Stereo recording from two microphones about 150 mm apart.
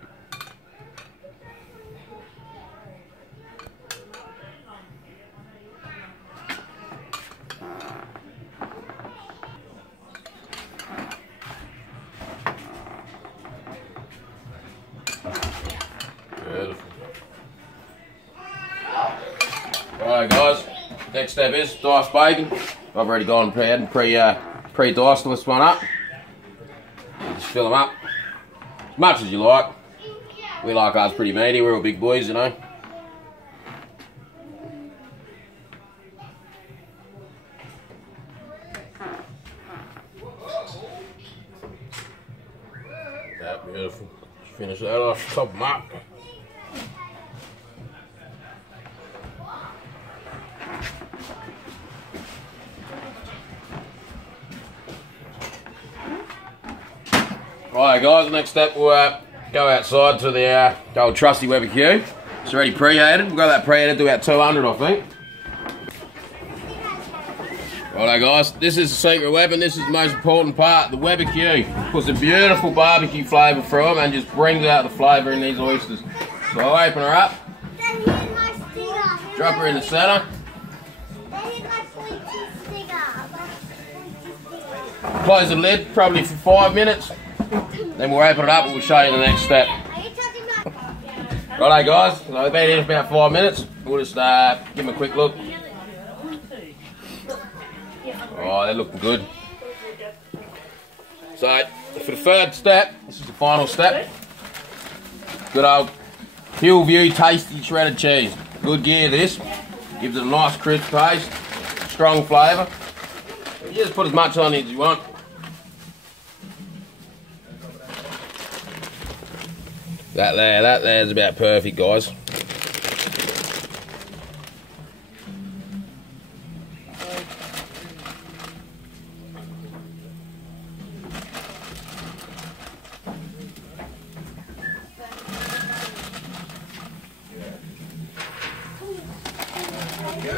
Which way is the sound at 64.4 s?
20° left (ahead or behind).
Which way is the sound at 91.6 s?
5° left (ahead or behind).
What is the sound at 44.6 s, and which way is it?
Speech, 25° left (ahead or behind).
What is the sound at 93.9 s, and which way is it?
Speech, centre (ahead or behind).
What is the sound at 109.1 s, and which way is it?
Speech, centre (ahead or behind).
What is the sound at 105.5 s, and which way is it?
Speech, 15° left (ahead or behind).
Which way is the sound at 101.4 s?
80° left.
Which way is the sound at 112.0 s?
15° left (ahead or behind).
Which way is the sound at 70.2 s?
90° left.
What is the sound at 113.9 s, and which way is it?
Speech, 10° left (ahead or behind).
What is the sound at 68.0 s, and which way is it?
Speech, 55° left (ahead or behind).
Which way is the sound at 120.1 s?
50° left (ahead or behind).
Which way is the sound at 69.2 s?
80° left.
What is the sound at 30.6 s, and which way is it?
Speech, 25° left (ahead or behind).